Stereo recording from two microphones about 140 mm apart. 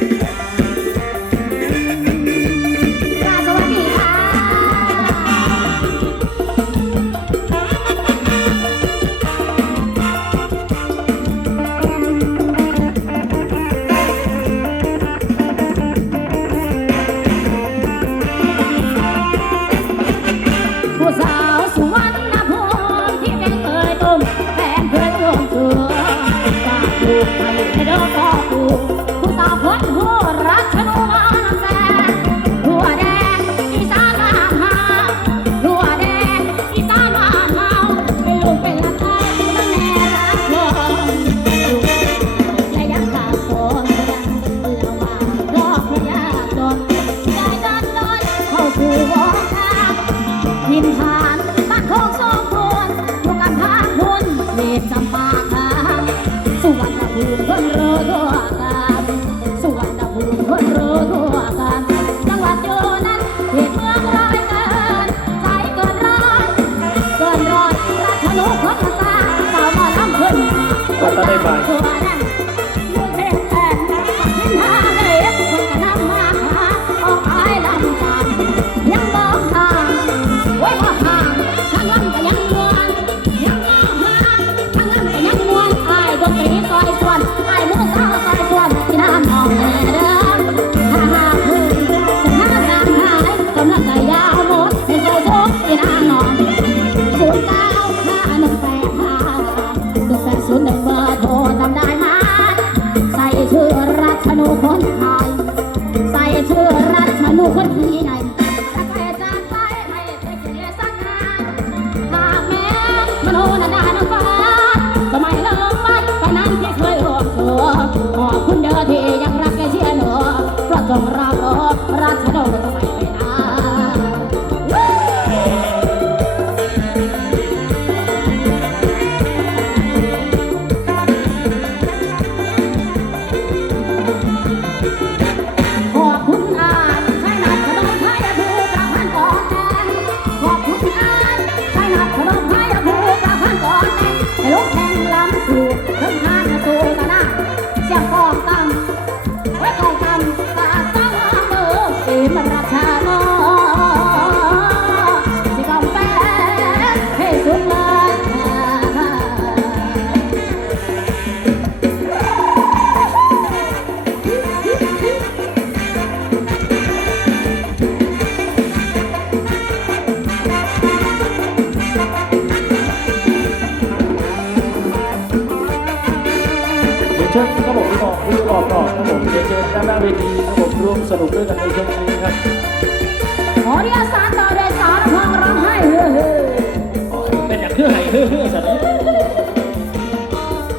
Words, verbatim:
ต้องรับรัชนกจะไม่ไปนะขอบคุณอาใช้นัดขนมไทยผู้ประพันธ์ก่อนแต่งขอบคุณอาใช้นัดขนมไทยผู้ประพันธ์ก่อนแต่งให้ลูกแทงลำสู่เพิ่งทานสู่ตะนาเสียงกองตั้มไว้กองตั้มมันราชาโนสิกองแป้ให้สุดเลยเชิญครับผมพี่น้องผู้ประกอบครับผมเชิญด้านหน้าเวทีครับผมร่วมสนุกด้วยกันในช่วงนี้ครับขอเรียกสารต่อเดชสารพองร้องไห้เฮ้อเป็นอย่างคือไห้เฮ้อเฮ้อสัตว์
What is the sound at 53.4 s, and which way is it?
Music, 40° left (ahead or behind).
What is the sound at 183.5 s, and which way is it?
Speech, 40° left (ahead or behind).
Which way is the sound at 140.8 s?
40° left (ahead or behind).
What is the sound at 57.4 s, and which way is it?
Music, 40° left (ahead or behind).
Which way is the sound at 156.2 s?
40° left (ahead or behind).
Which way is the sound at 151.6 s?
45° left (ahead or behind).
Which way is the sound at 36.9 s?
40° left (ahead or behind).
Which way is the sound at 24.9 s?
50° left (ahead or behind).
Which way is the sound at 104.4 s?
40° left (ahead or behind).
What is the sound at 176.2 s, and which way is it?
Music, 45° left (ahead or behind).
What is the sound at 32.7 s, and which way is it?
Music, 50° left (ahead or behind).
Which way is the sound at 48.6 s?
50° left (ahead or behind).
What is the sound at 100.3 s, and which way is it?
Music, 40° left (ahead or behind).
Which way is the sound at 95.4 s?
40° left (ahead or behind).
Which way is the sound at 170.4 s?
45° left (ahead or behind).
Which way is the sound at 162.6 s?
45° left (ahead or behind).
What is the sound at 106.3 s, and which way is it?
Music, 40° left (ahead or behind).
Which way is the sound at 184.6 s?
40° left (ahead or behind).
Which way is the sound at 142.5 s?
45° left (ahead or behind).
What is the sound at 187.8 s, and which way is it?
Music, 40° left (ahead or behind).